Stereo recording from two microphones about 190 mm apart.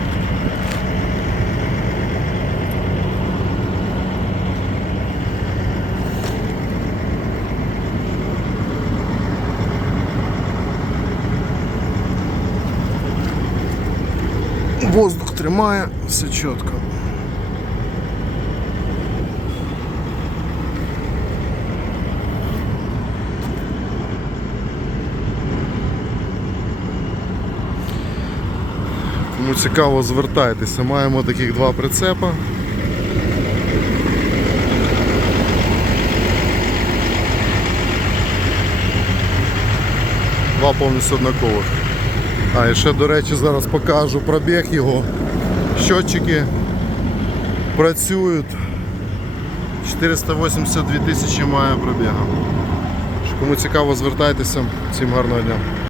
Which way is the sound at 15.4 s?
10° right (ahead or behind).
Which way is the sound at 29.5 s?
10° right (ahead or behind).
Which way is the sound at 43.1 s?
20° right (ahead or behind).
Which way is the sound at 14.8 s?
25° right (ahead or behind).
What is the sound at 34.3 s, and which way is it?
Vehicle, 55° right (ahead or behind).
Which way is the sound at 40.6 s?
5° right (ahead or behind).